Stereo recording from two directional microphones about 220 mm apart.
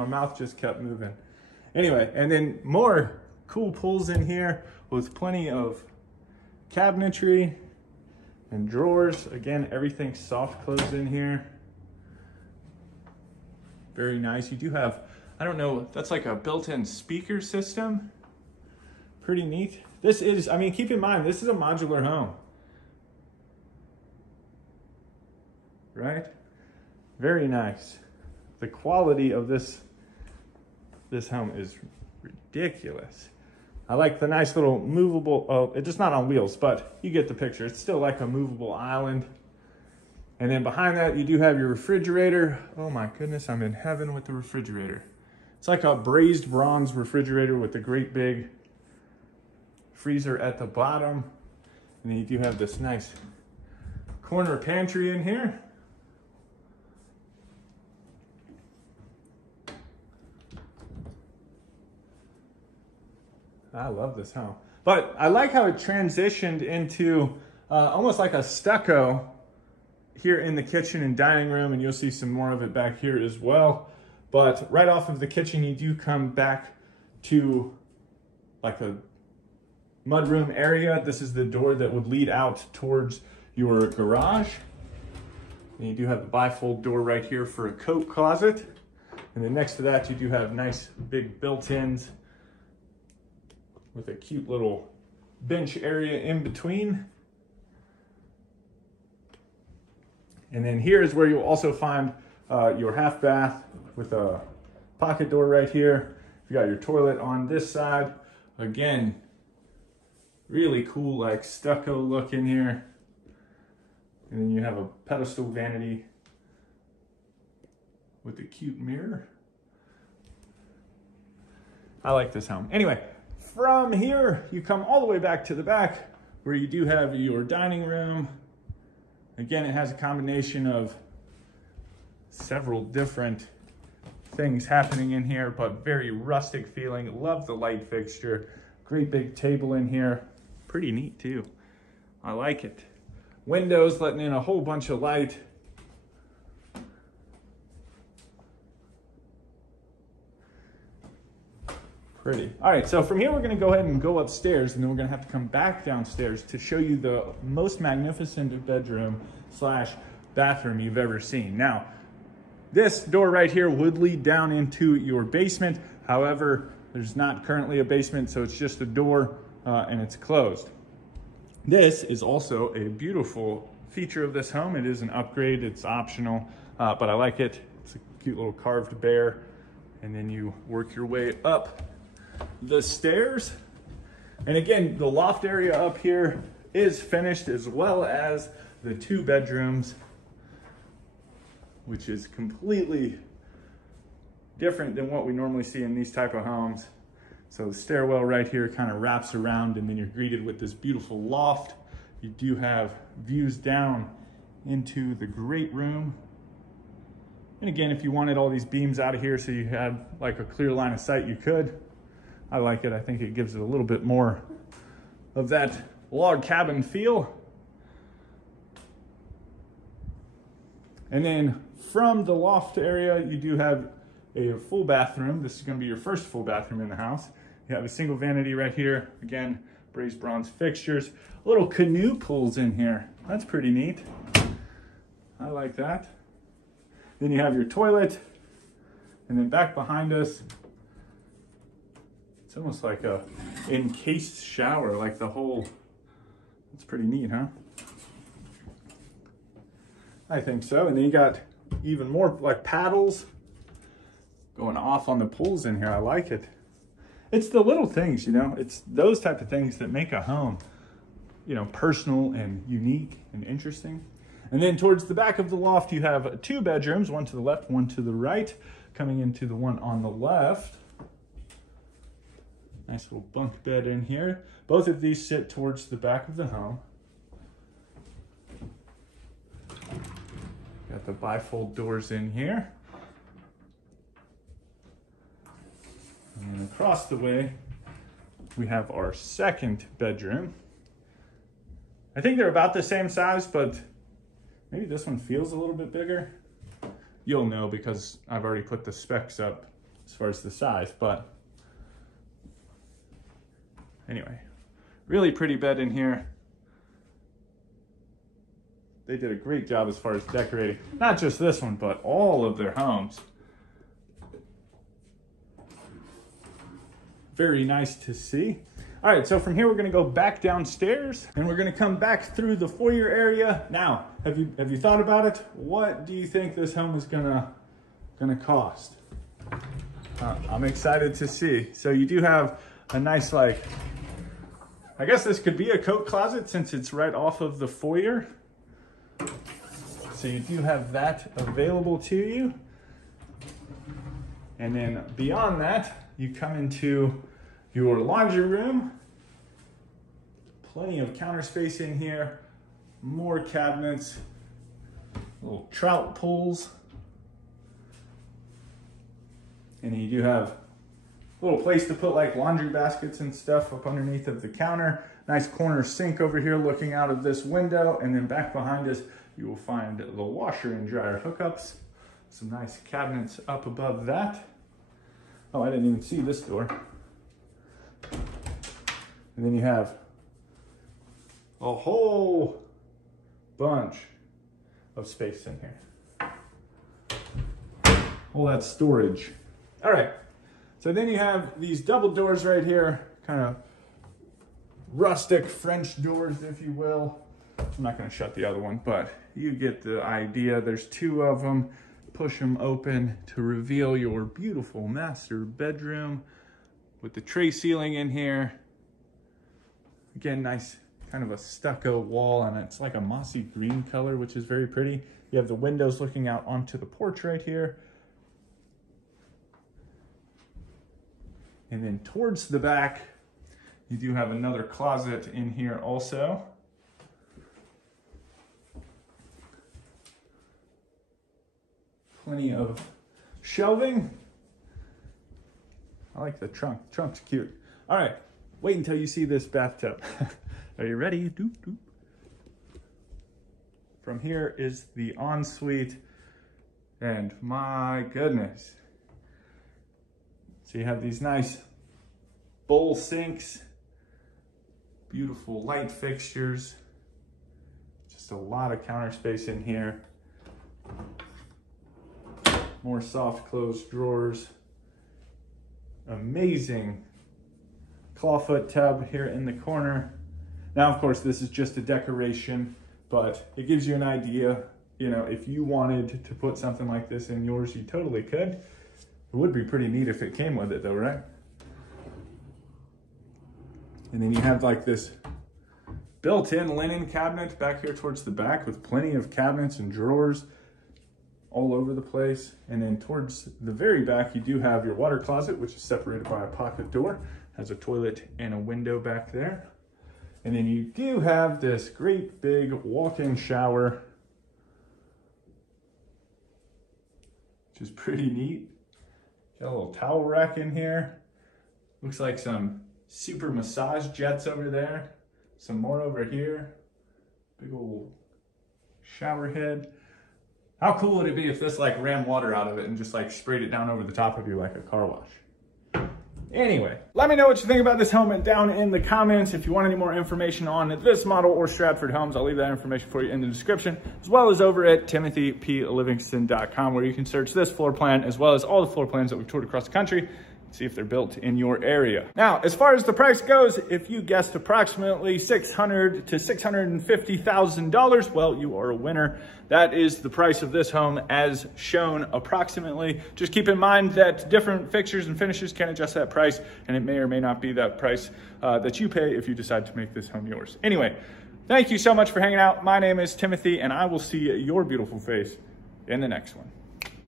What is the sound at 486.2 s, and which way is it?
A man's voice, 5° right (ahead or behind).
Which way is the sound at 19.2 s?
30° right (ahead or behind).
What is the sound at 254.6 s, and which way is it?
Speech, 20° right (ahead or behind).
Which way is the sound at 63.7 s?
10° right (ahead or behind).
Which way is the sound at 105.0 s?
15° right (ahead or behind).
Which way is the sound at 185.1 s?
10° right (ahead or behind).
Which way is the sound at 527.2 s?
Centre (ahead or behind).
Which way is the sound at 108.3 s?
25° right (ahead or behind).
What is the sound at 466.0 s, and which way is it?
Speech, 10° right (ahead or behind).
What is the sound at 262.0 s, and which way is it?
A man's voice, 15° right (ahead or behind).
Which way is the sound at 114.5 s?
Centre (ahead or behind).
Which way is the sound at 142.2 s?
5° right (ahead or behind).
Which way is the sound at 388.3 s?
90° right.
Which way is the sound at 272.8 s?
35° right (ahead or behind).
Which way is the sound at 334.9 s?
5° right (ahead or behind).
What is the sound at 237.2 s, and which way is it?
Speech, 10° right (ahead or behind).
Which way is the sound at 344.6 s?
5° left (ahead or behind).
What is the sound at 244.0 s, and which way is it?
Speech, 25° right (ahead or behind).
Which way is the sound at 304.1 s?
5° right (ahead or behind).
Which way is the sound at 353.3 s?
15° right (ahead or behind).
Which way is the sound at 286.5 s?
35° right (ahead or behind).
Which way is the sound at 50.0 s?
5° right (ahead or behind).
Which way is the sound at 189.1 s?
15° right (ahead or behind).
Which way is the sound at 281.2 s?
5° right (ahead or behind).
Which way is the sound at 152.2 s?
15° right (ahead or behind).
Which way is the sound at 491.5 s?
15° right (ahead or behind).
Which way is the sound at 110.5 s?
20° right (ahead or behind).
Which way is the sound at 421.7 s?
20° right (ahead or behind).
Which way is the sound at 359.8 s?
5° right (ahead or behind).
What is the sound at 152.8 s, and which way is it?
A man's voice, 5° right (ahead or behind).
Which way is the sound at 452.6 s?
15° right (ahead or behind).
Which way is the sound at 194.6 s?
10° right (ahead or behind).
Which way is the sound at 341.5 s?
10° right (ahead or behind).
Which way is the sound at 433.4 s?
15° right (ahead or behind).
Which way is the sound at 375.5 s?
5° right (ahead or behind).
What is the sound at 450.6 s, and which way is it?
Speech, 5° right (ahead or behind).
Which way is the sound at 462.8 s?
10° right (ahead or behind).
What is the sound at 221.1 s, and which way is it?
A man's voice, 15° right (ahead or behind).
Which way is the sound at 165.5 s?
20° right (ahead or behind).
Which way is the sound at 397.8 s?
10° right (ahead or behind).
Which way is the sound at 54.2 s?
15° right (ahead or behind).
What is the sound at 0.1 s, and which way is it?
A man's voice, 15° right (ahead or behind).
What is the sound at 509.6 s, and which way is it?
Speech, 25° right (ahead or behind).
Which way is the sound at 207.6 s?
20° right (ahead or behind).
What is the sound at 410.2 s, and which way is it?
Speech, 10° right (ahead or behind).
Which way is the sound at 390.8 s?
15° right (ahead or behind).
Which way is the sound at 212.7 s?
15° right (ahead or behind).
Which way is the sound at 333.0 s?
15° left (ahead or behind).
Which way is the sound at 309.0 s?
15° right (ahead or behind).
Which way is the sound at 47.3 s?
20° right (ahead or behind).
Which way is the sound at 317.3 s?
30° right (ahead or behind).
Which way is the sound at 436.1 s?
10° right (ahead or behind).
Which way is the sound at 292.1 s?
5° right (ahead or behind).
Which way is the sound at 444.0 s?
15° right (ahead or behind).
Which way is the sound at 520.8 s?
10° right (ahead or behind).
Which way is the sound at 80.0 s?
20° right (ahead or behind).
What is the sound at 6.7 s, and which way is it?
Speech, 20° right (ahead or behind).